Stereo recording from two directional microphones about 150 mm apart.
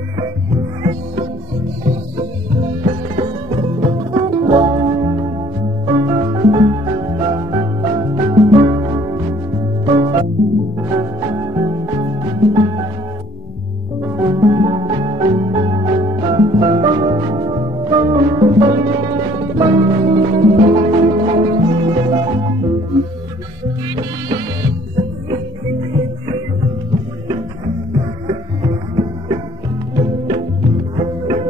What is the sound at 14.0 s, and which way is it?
Music, 20° right (ahead or behind).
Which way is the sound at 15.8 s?
30° right (ahead or behind).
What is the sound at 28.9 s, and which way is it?
Music, 30° right (ahead or behind).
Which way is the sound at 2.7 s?
25° right (ahead or behind).